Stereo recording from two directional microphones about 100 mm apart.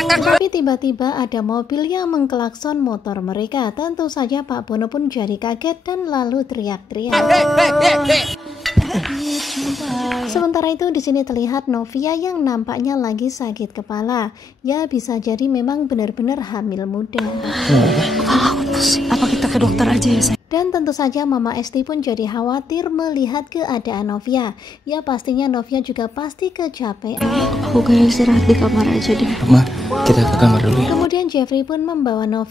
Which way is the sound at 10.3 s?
35° left (ahead or behind).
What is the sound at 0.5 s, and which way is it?
Speech, 45° left (ahead or behind).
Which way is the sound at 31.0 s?
45° left (ahead or behind).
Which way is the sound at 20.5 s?
40° left (ahead or behind).